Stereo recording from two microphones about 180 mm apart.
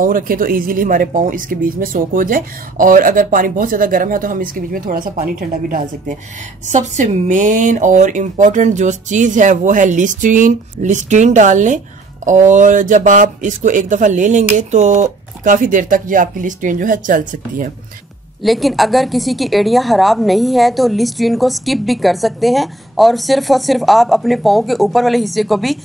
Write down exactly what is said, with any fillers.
पाँव रखें तो इजीली हमारे पाँव इसके बीच में सोख हो जाए। और अगर पानी बहुत ज्यादा गर्म है तो हम इसके बीच में थोड़ा सा पानी ठंडा भी डाल सकते हैं। सबसे मेन और इम्पोर्टेंट जो चीज है वो है लिस्ट्रीन। लिस्ट्रीन डाल लें और जब आप इसको एक दफा ले लेंगे तो काफी देर तक ये आपकी लिस्ट्रीन जो है चल सकती है। लेकिन अगर किसी की एड़ियाँ खराब नहीं है तो लिस्ट्रीन को स्किप भी कर सकते हैं और सिर्फ और सिर्फ आप अपने पाँव के ऊपर वाले हिस्से को भी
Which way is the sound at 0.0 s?
50° right (ahead or behind).